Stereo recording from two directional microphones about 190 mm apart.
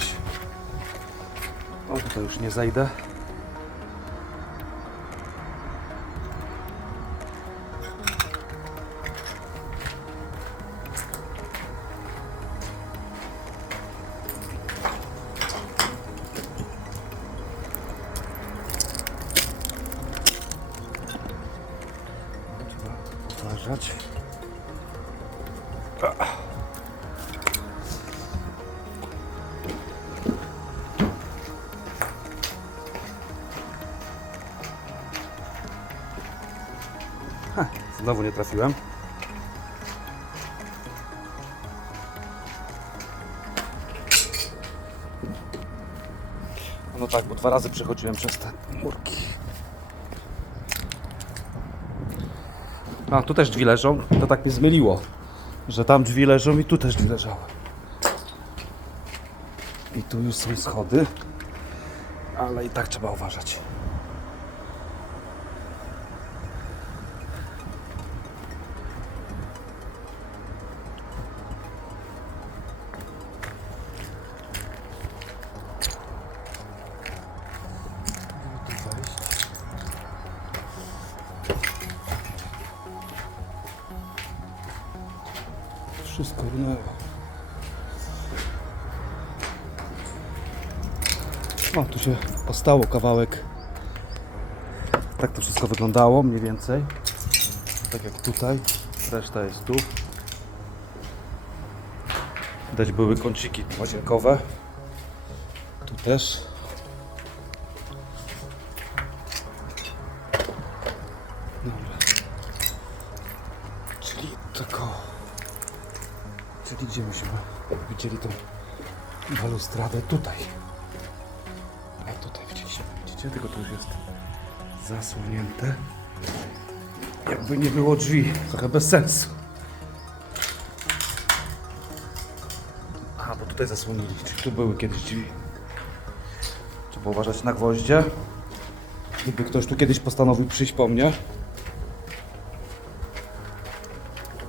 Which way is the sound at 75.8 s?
60° right (ahead or behind).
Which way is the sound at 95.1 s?
10° left (ahead or behind).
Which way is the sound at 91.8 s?
30° left (ahead or behind).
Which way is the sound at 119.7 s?
15° left (ahead or behind).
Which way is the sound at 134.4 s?
5° left (ahead or behind).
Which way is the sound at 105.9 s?
30° left (ahead or behind).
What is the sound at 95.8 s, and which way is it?
Speech, 20° left (ahead or behind).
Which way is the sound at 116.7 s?
15° left (ahead or behind).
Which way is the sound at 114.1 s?
25° left (ahead or behind).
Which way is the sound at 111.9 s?
55° right (ahead or behind).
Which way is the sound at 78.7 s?
55° right (ahead or behind).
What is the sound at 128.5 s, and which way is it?
Speech, 15° left (ahead or behind).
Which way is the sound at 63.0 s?
15° left (ahead or behind).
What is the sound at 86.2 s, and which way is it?
Speech, 35° left (ahead or behind).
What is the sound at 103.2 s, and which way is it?
Speech, 5° left (ahead or behind).